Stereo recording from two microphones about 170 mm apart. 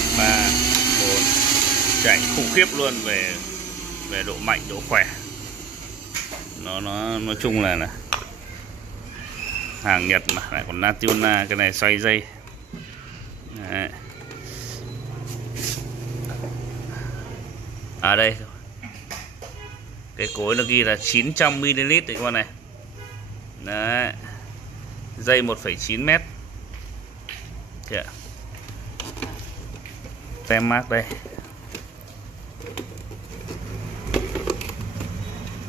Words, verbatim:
ba, bốn. Chạy khủng khiếp luôn về về độ mạnh, độ khỏe. Nó nó nói chung là, là hàng Nhật mà, lại còn Nationa, cái này xoay dây. Đấy. À đây, cái cối nó ghi là chín trăm mi li lít đấy các bạn này. Đấy. Dây một phẩy chín mét. Kìa. Tem mác đây.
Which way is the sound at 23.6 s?
15° left (ahead or behind).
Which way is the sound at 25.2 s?
15° left (ahead or behind).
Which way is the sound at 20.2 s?
15° left (ahead or behind).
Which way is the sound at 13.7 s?
10° right (ahead or behind).